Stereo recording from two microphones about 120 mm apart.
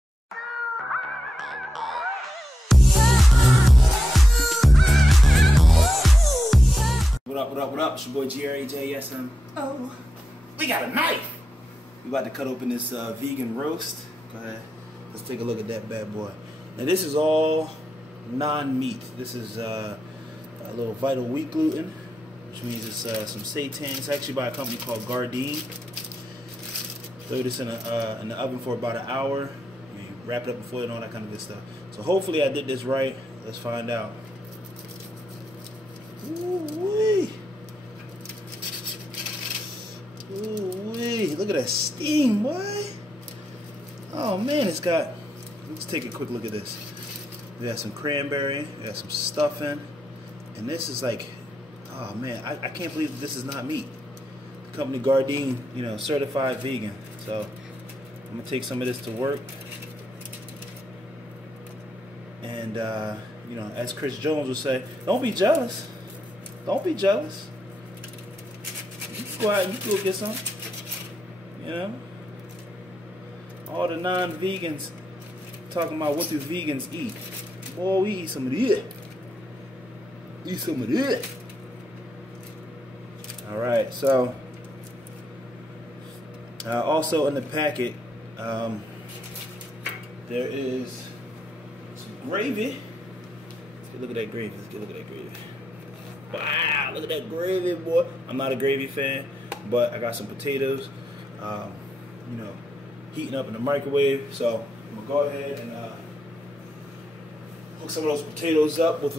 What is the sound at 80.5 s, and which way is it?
Speech, 35° right (ahead or behind).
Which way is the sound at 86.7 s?
30° right (ahead or behind).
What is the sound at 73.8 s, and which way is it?
Speech, 40° right (ahead or behind).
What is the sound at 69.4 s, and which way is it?
Rub, 20° right (ahead or behind).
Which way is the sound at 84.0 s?
35° right (ahead or behind).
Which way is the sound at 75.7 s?
40° right (ahead or behind).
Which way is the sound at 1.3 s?
Centre (ahead or behind).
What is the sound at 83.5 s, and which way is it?
Rub, 30° right (ahead or behind).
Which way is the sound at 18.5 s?
55° right (ahead or behind).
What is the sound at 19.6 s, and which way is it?
Speech, 35° right (ahead or behind).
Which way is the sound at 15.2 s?
50° right (ahead or behind).